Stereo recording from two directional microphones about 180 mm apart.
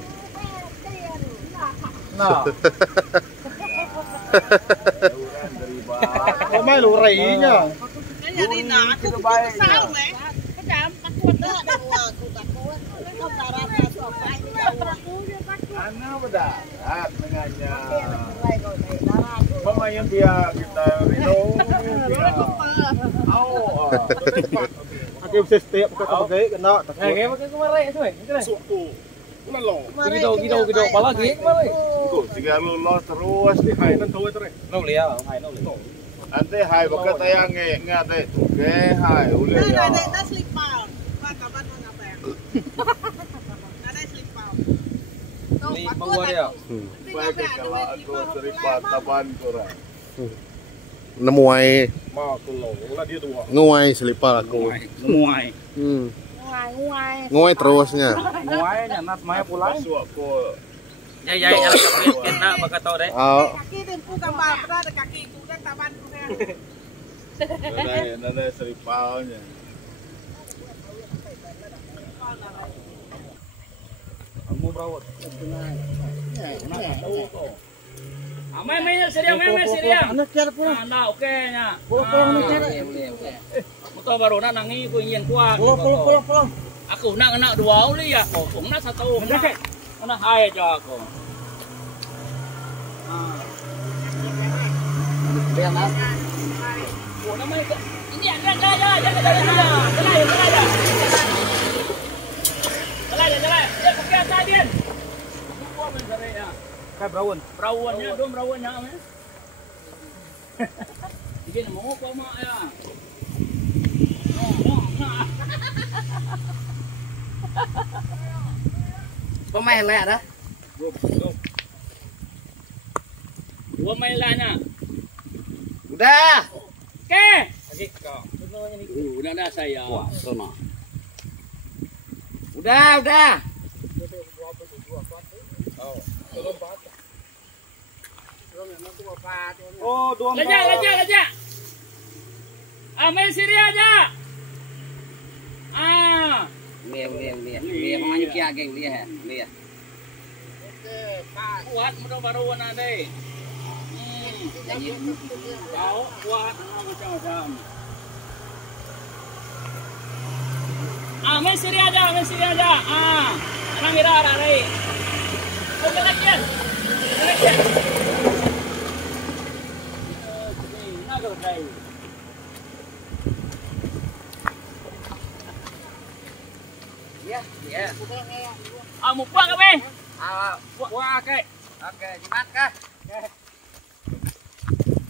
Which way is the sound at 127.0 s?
60° left (ahead or behind).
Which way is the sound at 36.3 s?
55° right (ahead or behind).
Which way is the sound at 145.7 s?
60° left (ahead or behind).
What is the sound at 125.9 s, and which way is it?
Speech, 50° right (ahead or behind).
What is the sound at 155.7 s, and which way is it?
Speech, 55° left (ahead or behind).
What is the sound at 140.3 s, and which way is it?
Speech, 60° left (ahead or behind).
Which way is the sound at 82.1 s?
55° right (ahead or behind).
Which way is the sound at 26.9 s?
15° right (ahead or behind).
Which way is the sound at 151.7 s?
60° left (ahead or behind).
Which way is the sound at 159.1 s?
5° left (ahead or behind).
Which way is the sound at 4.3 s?
10° right (ahead or behind).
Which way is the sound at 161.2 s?
35° left (ahead or behind).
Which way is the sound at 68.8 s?
50° right (ahead or behind).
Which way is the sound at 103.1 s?
50° left (ahead or behind).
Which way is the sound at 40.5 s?
35° right (ahead or behind).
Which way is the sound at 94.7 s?
Centre (ahead or behind).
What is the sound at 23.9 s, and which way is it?
Speech, 15° left (ahead or behind).